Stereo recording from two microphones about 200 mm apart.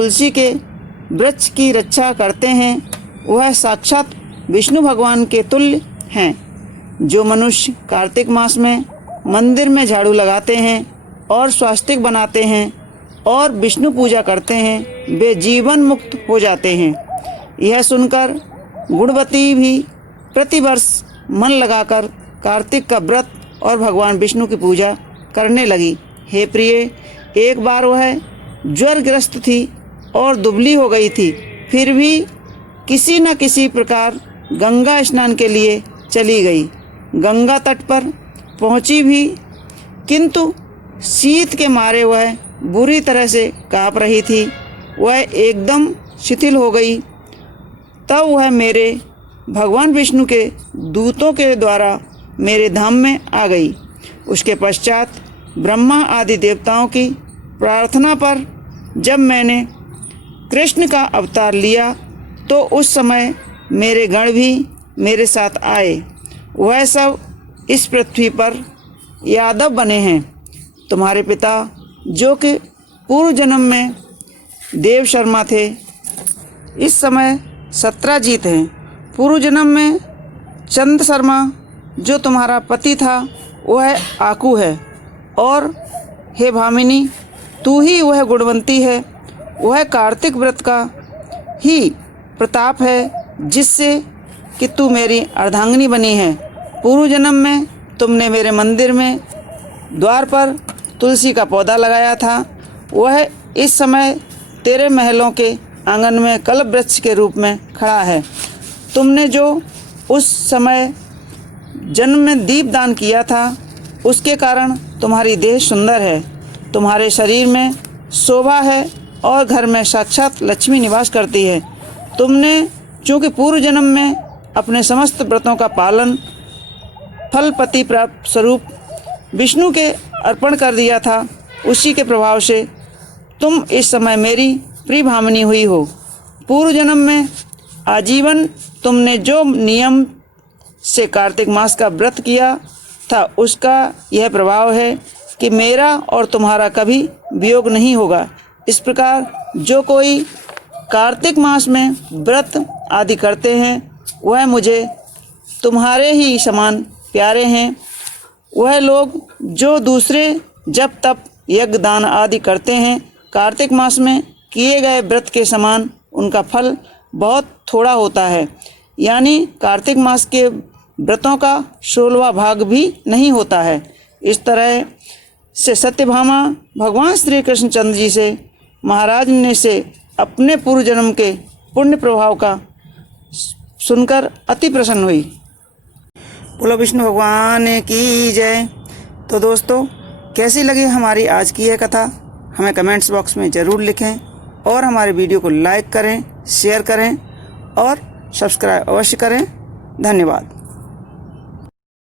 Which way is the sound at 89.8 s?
25° right (ahead or behind).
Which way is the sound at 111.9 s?
25° right (ahead or behind).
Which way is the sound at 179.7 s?
30° right (ahead or behind).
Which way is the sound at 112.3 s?
25° right (ahead or behind).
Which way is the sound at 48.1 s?
30° right (ahead or behind).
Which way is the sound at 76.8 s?
25° right (ahead or behind).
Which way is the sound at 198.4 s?
15° right (ahead or behind).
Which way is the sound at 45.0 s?
35° right (ahead or behind).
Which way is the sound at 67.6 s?
35° right (ahead or behind).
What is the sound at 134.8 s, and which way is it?
Speech, 25° right (ahead or behind).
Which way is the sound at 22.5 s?
30° right (ahead or behind).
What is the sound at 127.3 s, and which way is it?
A man's voice, 25° right (ahead or behind).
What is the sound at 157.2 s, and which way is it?
Speech, 30° right (ahead or behind).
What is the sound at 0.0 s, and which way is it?
A man's voice, 30° right (ahead or behind).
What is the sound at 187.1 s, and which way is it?
Speech, 15° right (ahead or behind).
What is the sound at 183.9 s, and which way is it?
Speech, 25° right (ahead or behind).